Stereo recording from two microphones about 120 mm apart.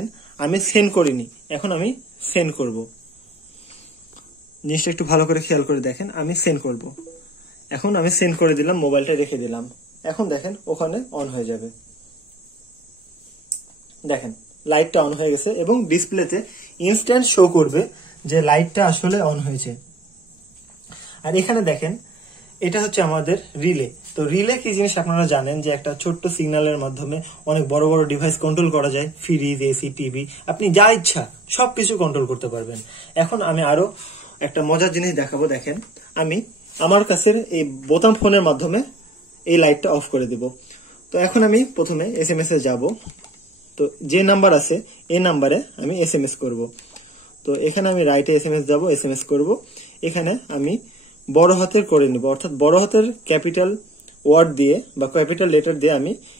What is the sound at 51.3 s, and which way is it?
Speech, 70° left (ahead or behind).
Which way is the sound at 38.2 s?
55° left (ahead or behind).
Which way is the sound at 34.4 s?
90° left.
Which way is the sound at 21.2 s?
45° left (ahead or behind).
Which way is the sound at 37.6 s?
75° left (ahead or behind).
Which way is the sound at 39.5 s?
85° left.